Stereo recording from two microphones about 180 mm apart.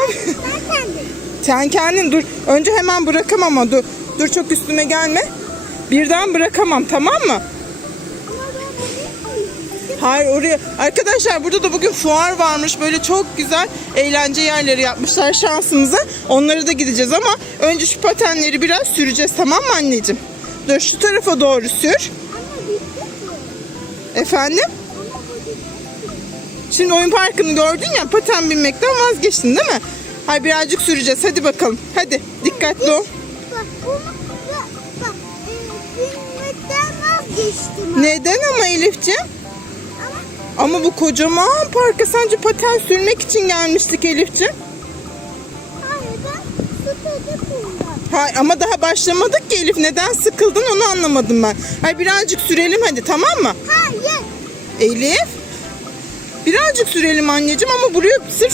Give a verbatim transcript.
Sen kendin dur. Önce hemen bırakamam ama dur. Dur çok üstüme gelme. Birden bırakamam, tamam mı? Hayır oraya. Arkadaşlar burada da bugün fuar varmış. Böyle çok güzel eğlence yerleri yapmışlar şansımıza. Onlara da gideceğiz ama önce şu patenleri biraz süreceğiz, tamam mı anneciğim? Dur şu tarafa doğru sür. Efendim? Şimdi oyun parkını gördün ya, paten binmekten vazgeçtin değil mi? Hayır birazcık süreceğiz. Hadi bakalım. Hadi dikkatli ol. Neden ama Elifciğim? Ama bu kocaman parka sence paten sürmek için gelmiştik Elifciğim. Hayır ben sıkıldım. Hayır ama daha başlamadık ki Elif. Neden sıkıldın onu anlamadım ben. Hayır birazcık sürelim hadi, tamam mı? Hayır. Elif. Birazcık sürelim anneciğim ama buraya sırf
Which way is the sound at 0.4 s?
15° left (ahead or behind).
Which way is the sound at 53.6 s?
20° left (ahead or behind).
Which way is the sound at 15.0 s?
25° left (ahead or behind).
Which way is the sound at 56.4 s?
5° left (ahead or behind).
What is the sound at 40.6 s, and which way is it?
Speech, centre (ahead or behind).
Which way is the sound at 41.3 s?
15° left (ahead or behind).